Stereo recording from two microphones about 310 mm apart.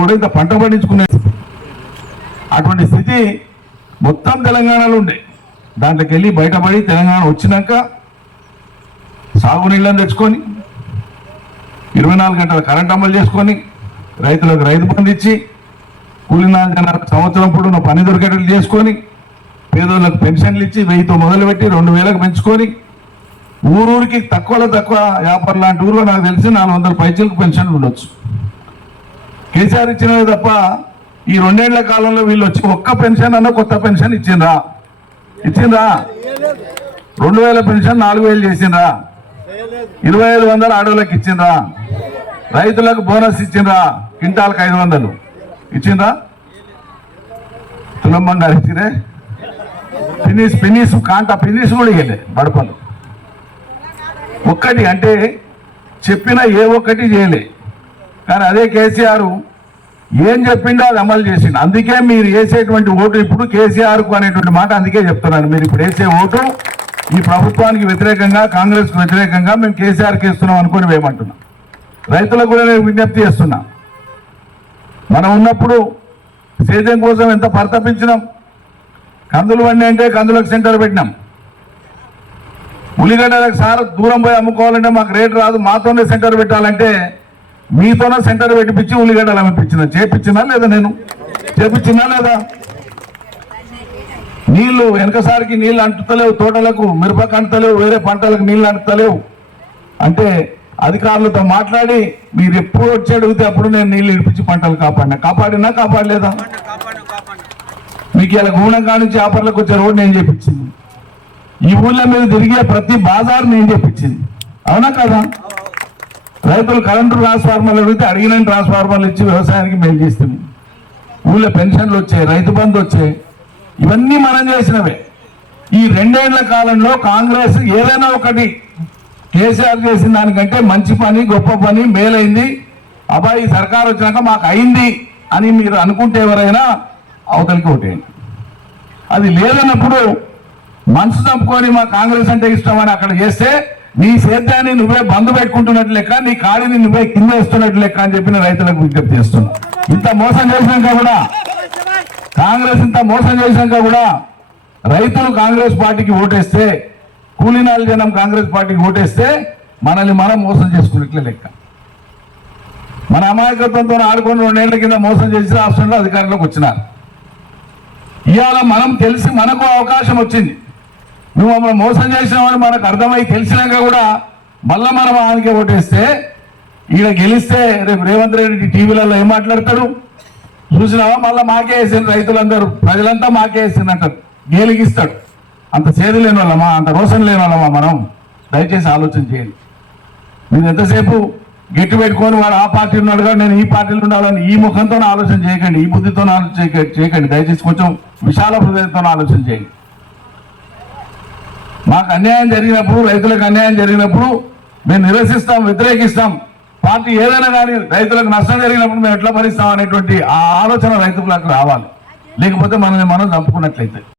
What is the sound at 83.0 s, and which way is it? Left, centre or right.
A man's voice, centre.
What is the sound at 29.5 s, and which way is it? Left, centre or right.
A man's voice, centre.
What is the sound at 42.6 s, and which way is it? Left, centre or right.
A man's voice, centre.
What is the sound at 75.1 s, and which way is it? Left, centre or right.
A man's voice, centre.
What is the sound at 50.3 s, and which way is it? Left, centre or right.
A man's voice, centre.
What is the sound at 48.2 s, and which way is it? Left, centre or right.
A man's voice, centre.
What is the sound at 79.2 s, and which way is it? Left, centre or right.
A man's voice, centre.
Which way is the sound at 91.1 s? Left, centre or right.
Centre.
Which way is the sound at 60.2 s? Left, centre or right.
Centre.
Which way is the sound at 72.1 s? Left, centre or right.
Centre.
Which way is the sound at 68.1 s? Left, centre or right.
Centre.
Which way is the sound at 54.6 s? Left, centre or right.
Centre.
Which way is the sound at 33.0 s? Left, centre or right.
Centre.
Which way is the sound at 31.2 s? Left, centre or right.
Centre.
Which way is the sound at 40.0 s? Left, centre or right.
Centre.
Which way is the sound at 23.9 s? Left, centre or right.
Centre.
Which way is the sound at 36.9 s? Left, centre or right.
Centre.